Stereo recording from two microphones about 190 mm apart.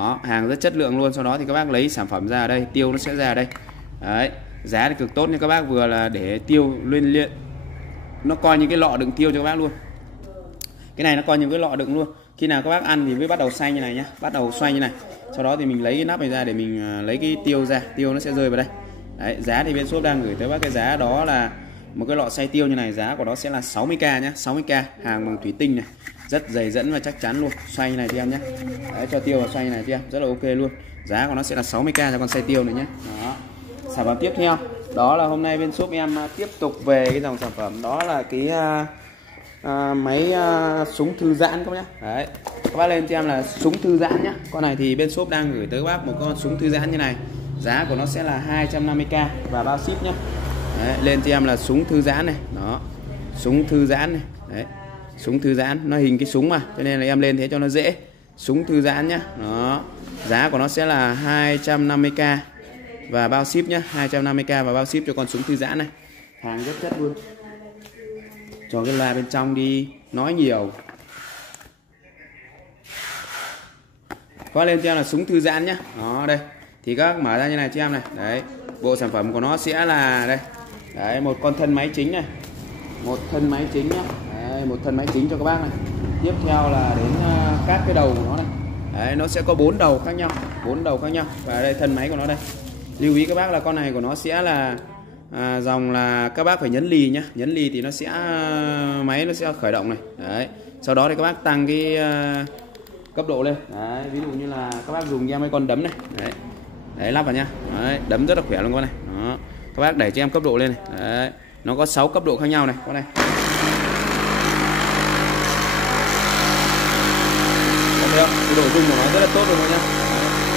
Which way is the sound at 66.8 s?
35° left (ahead or behind).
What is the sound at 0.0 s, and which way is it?
Speech, 55° left (ahead or behind).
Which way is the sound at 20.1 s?
40° left (ahead or behind).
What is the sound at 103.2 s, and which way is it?
Speech, 30° left (ahead or behind).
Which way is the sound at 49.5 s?
25° left (ahead or behind).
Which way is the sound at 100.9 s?
50° left (ahead or behind).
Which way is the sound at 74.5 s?
40° left (ahead or behind).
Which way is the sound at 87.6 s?
35° left (ahead or behind).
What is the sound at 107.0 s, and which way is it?
Speech, 50° left (ahead or behind).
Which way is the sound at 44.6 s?
35° left (ahead or behind).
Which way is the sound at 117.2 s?
Centre (ahead or behind).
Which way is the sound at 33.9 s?
35° left (ahead or behind).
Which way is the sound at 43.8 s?
5° left (ahead or behind).